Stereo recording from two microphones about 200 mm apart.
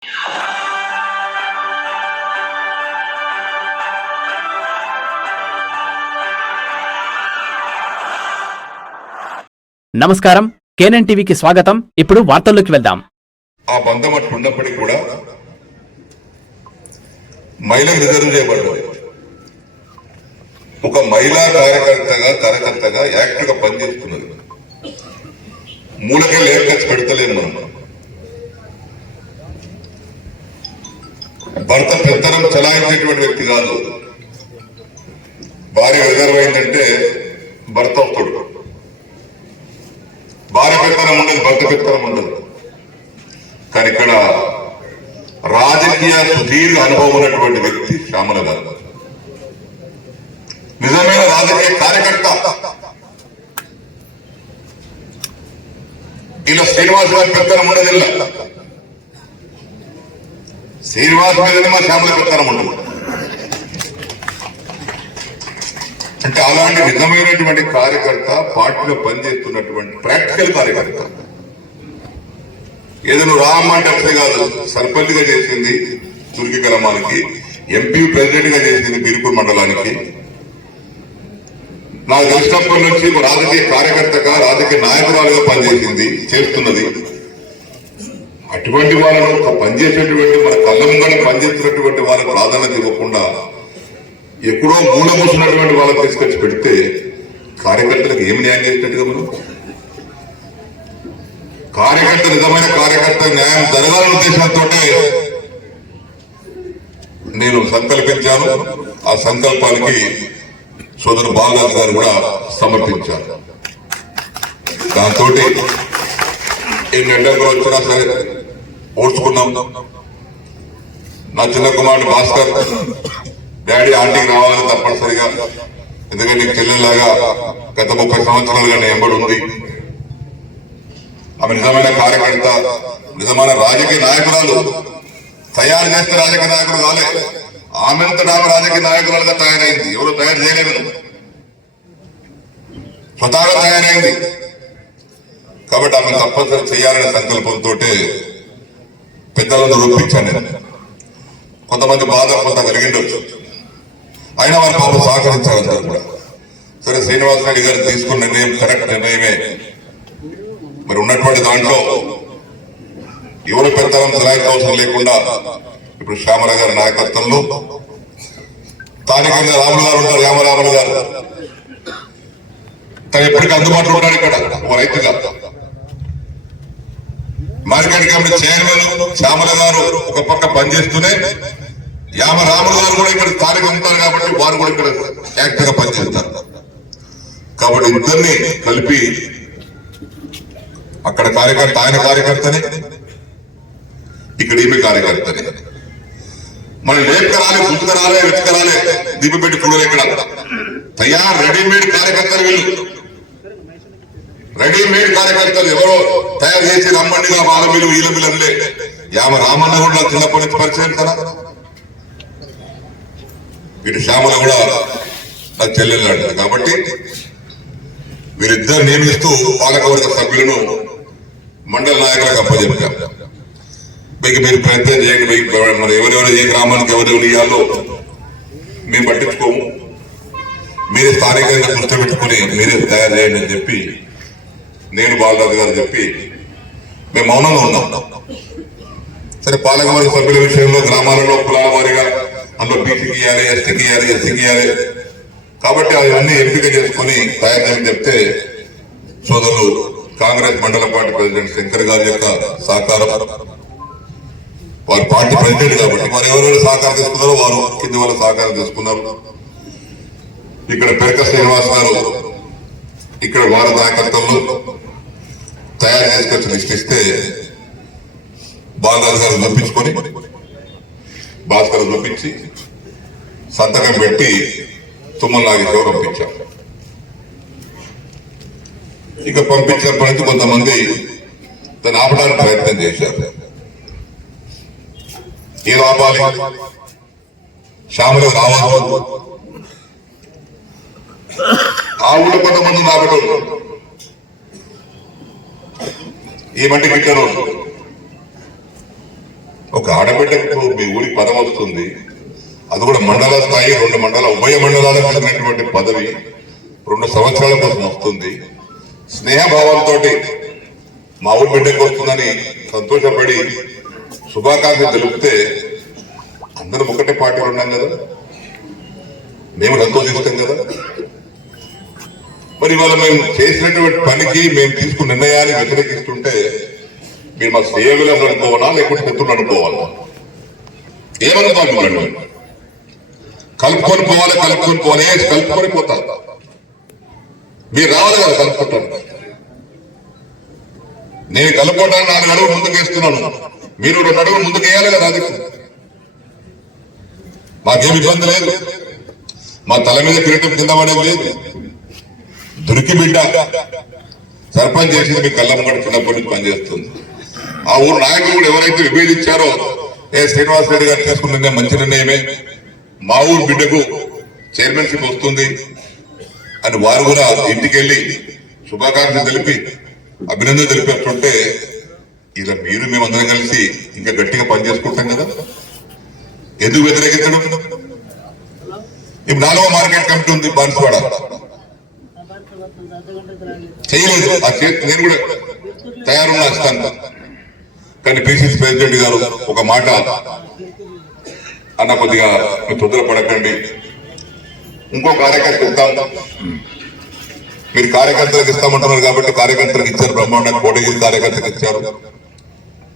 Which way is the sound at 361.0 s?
20° right (ahead or behind).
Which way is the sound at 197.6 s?
15° right (ahead or behind).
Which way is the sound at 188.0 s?
15° right (ahead or behind).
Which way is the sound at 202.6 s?
15° right (ahead or behind).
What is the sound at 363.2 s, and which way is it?
A man's voice, 5° right (ahead or behind).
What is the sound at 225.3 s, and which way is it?
A man's voice, 35° right (ahead or behind).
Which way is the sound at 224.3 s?
Centre (ahead or behind).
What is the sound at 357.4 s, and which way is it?
A man's voice, 20° right (ahead or behind).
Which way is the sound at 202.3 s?
35° right (ahead or behind).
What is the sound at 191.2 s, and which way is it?
A man's voice, 15° right (ahead or behind).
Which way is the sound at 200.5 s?
5° left (ahead or behind).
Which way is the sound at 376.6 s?
20° right (ahead or behind).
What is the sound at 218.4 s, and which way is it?
A man's voice, 15° right (ahead or behind).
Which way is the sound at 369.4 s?
20° right (ahead or behind).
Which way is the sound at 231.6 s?
10° left (ahead or behind).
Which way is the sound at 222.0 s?
15° right (ahead or behind).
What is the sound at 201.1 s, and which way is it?
A man's voice, 15° right (ahead or behind).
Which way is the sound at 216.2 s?
15° right (ahead or behind).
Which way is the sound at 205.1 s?
15° right (ahead or behind).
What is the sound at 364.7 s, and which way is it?
A man's voice, 20° right (ahead or behind).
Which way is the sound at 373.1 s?
20° right (ahead or behind).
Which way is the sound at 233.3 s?
45° left (ahead or behind).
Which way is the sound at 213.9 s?
15° right (ahead or behind).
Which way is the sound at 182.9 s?
15° right (ahead or behind).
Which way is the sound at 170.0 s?
40° right (ahead or behind).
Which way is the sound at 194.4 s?
15° right (ahead or behind).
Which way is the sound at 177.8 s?
20° right (ahead or behind).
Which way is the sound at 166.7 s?
40° right (ahead or behind).